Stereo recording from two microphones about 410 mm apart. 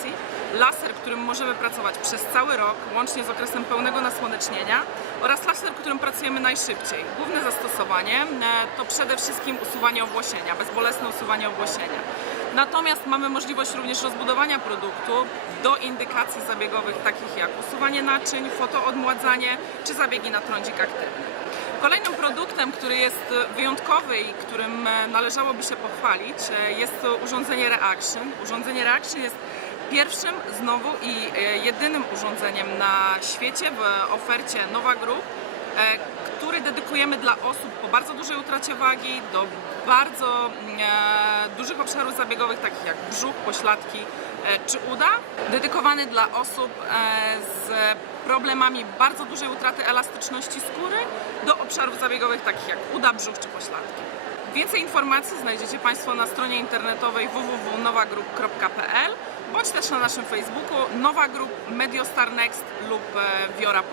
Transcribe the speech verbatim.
Laser, którym możemy pracować przez cały rok, łącznie z okresem pełnego nasłonecznienia, oraz laser, którym pracujemy najszybciej. Główne zastosowanie to przede wszystkim usuwanie owłosienia, bezbolesne usuwanie owłosienia. Natomiast mamy możliwość również rozbudowania produktu do indykacji zabiegowych takich jak usuwanie naczyń, fotoodmładzanie czy zabiegi na trądzik aktywny. Kolejnym produktem, który jest wyjątkowy i którym należałoby się pochwalić, jest urządzenie Reaction. Urządzenie Reaction jest pierwszym znowu i jedynym urządzeniem na świecie w ofercie Nova Group, który dedykujemy dla osób po bardzo dużej utracie wagi, do bardzo dużych obszarów zabiegowych, takich jak brzuch, pośladki czy uda. Dedykowany dla osób z problemami bardzo dużej utraty elastyczności skóry, do obszarów zabiegowych takich jak uda, brzuch czy pośladki. Więcej informacji znajdziecie Państwo na stronie internetowej w w w kropka novagroup kropka p l bądź też na naszym Facebooku Nova Group, Mediostar Next lub Viora.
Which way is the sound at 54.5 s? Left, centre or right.
Left.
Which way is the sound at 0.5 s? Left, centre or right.
Left.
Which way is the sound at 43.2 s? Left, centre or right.
Left.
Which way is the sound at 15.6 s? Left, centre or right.
Left.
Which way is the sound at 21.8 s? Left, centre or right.
Left.